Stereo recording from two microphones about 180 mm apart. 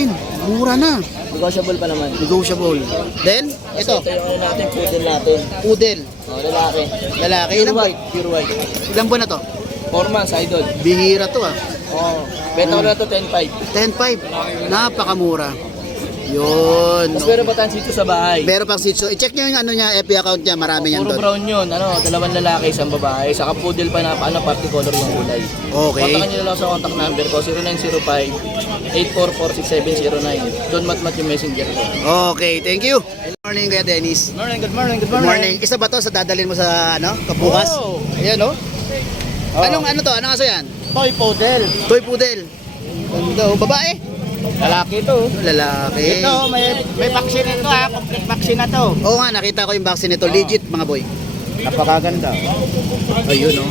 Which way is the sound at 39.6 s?
Centre (ahead or behind).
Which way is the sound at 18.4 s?
20° left (ahead or behind).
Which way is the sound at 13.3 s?
10° left (ahead or behind).